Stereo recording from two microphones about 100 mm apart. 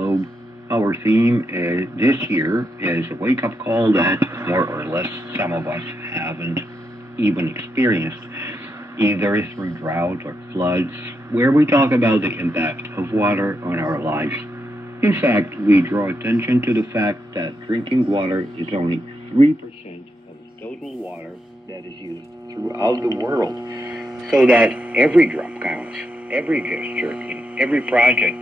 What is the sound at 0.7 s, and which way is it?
Speech, 30° right (ahead or behind).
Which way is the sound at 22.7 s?
40° right (ahead or behind).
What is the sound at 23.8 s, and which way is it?
Speech, 10° right (ahead or behind).